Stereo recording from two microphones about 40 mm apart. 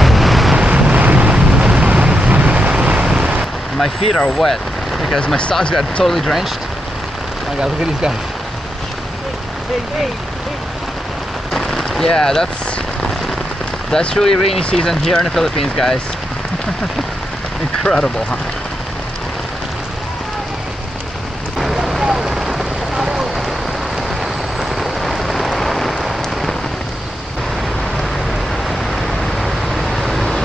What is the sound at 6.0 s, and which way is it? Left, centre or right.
Speech, centre.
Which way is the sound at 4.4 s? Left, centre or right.
Centre.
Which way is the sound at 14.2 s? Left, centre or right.
Centre.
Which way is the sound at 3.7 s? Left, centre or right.
Centre.